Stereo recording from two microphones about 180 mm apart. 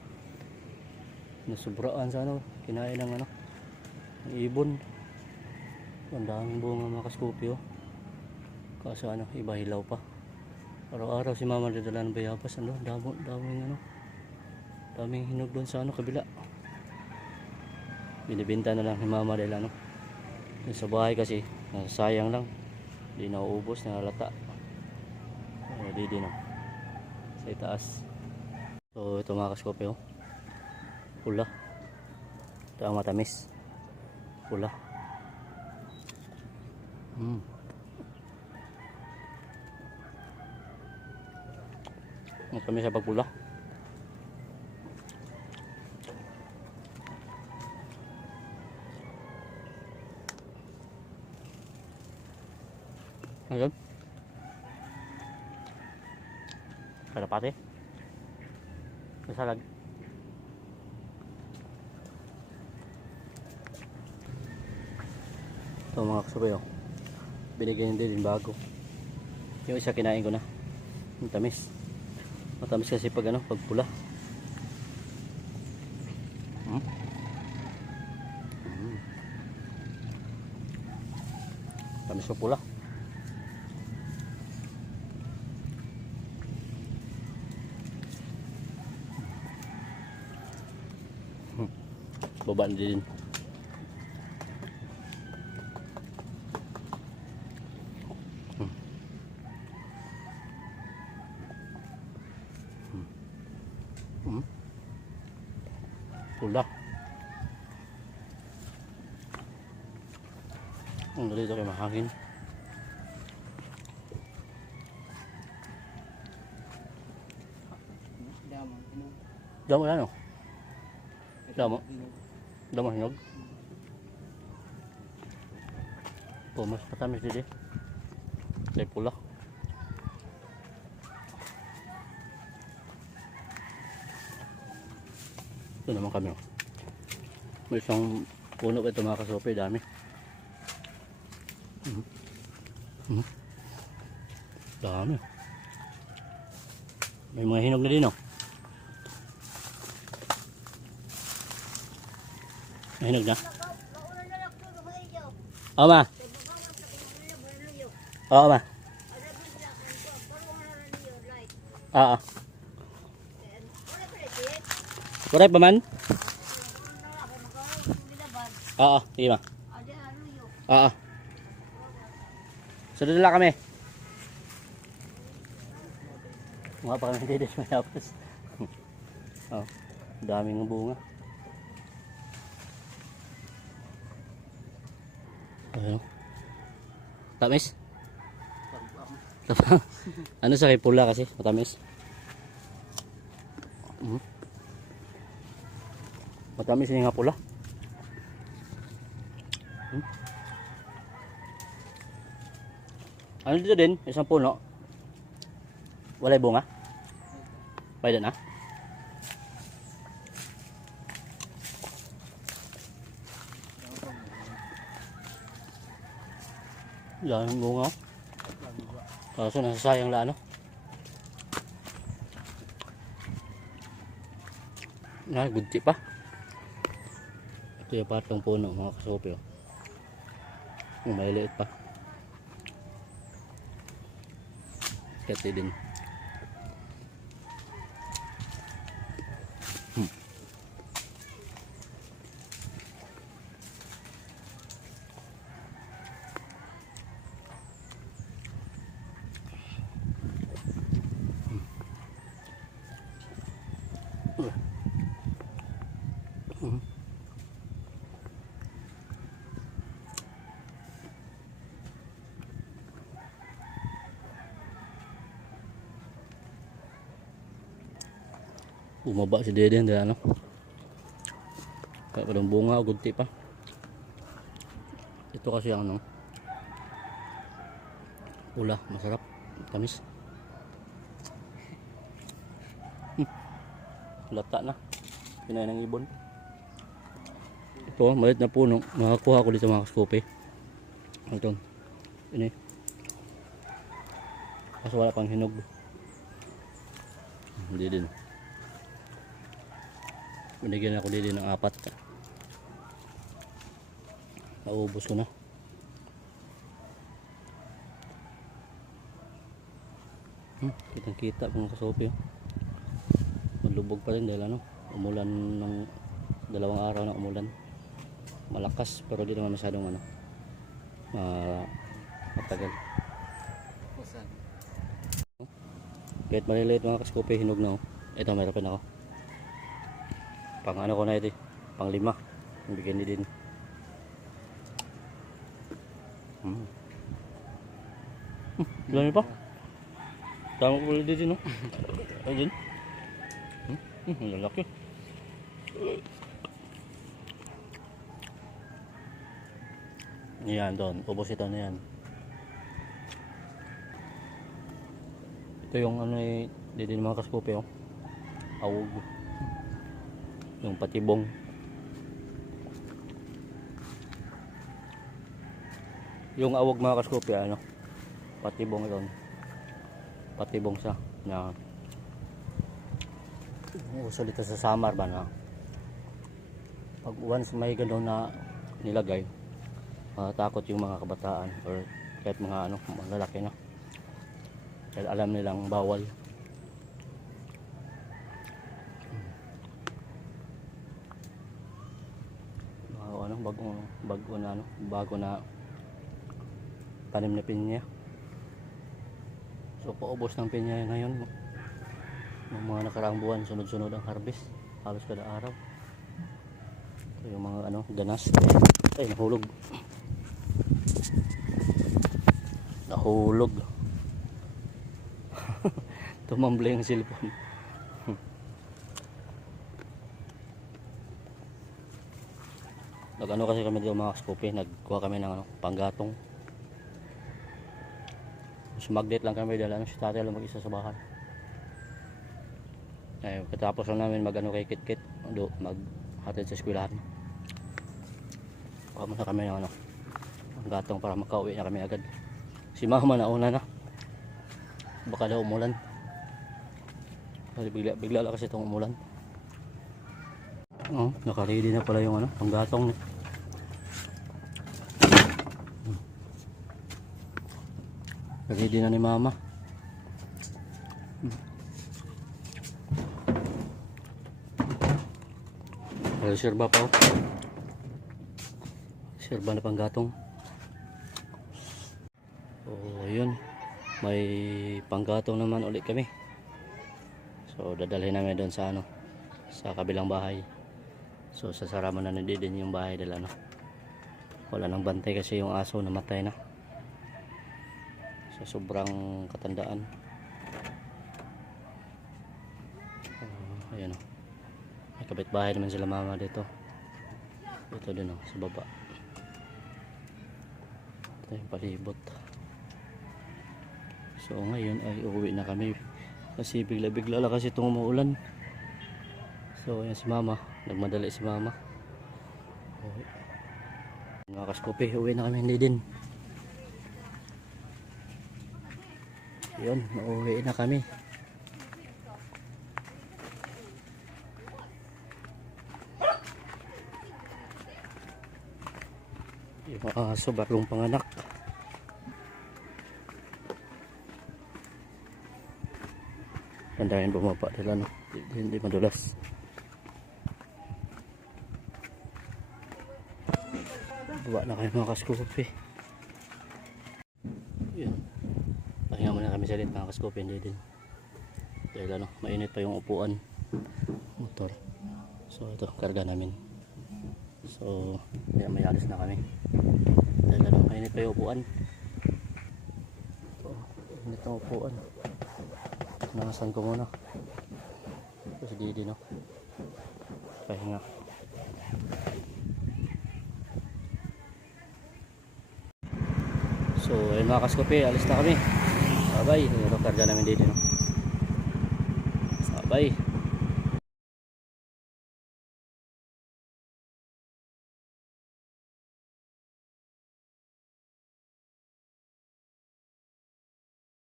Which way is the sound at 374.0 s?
15° right (ahead or behind).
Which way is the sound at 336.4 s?
10° right (ahead or behind).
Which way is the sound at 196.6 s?
15° right (ahead or behind).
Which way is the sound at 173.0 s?
5° right (ahead or behind).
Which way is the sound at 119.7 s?
10° right (ahead or behind).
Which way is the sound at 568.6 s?
25° right (ahead or behind).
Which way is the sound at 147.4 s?
45° right (ahead or behind).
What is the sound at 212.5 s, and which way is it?
Walk, 15° right (ahead or behind).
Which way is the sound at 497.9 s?
5° right (ahead or behind).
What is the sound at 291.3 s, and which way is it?
Speech, 50° right (ahead or behind).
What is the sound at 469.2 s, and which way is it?
Speech, 5° left (ahead or behind).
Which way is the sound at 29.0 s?
Centre (ahead or behind).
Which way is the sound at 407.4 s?
15° right (ahead or behind).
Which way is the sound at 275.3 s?
50° right (ahead or behind).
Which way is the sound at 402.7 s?
10° right (ahead or behind).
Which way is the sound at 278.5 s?
55° right (ahead or behind).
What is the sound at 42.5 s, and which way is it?
Speech, centre (ahead or behind).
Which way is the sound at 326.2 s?
45° right (ahead or behind).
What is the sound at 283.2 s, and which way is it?
Speech, 45° right (ahead or behind).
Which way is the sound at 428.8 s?
Centre (ahead or behind).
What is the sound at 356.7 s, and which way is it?
Speech, 10° right (ahead or behind).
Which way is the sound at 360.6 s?
10° right (ahead or behind).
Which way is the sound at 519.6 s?
15° right (ahead or behind).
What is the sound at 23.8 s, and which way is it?
Speech, centre (ahead or behind).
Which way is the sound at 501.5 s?
5° right (ahead or behind).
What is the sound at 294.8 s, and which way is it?
Speech, 50° right (ahead or behind).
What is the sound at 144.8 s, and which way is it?
Speech, 40° right (ahead or behind).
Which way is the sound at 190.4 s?
65° right (ahead or behind).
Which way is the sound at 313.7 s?
40° right (ahead or behind).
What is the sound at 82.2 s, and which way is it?
Speech, centre (ahead or behind).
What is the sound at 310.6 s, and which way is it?
Speech, 40° right (ahead or behind).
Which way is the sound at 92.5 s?
25° left (ahead or behind).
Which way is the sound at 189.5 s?
65° right (ahead or behind).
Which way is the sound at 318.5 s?
40° right (ahead or behind).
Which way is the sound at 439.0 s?
Centre (ahead or behind).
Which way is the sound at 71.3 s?
10° right (ahead or behind).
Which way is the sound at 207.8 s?
10° right (ahead or behind).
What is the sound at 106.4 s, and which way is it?
Chicken, 10° right (ahead or behind).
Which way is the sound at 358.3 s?
10° right (ahead or behind).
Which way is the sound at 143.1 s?
65° right (ahead or behind).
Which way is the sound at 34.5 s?
15° right (ahead or behind).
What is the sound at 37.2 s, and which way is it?
Speech, 5° right (ahead or behind).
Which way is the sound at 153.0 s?
40° right (ahead or behind).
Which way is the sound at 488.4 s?
Centre (ahead or behind).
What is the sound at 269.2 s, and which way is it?
Speech, 40° right (ahead or behind).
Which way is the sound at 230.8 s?
50° right (ahead or behind).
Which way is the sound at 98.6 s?
5° right (ahead or behind).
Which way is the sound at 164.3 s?
5° left (ahead or behind).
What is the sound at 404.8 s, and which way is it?
Speech, 10° right (ahead or behind).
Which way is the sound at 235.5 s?
55° right (ahead or behind).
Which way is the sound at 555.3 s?
35° right (ahead or behind).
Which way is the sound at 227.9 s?
45° right (ahead or behind).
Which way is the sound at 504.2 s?
Centre (ahead or behind).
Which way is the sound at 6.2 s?
10° left (ahead or behind).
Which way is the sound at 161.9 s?
25° right (ahead or behind).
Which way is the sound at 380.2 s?
5° right (ahead or behind).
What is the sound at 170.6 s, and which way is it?
Speech, 55° right (ahead or behind).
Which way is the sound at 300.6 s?
65° right (ahead or behind).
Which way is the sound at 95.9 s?
25° right (ahead or behind).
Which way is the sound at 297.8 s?
65° right (ahead or behind).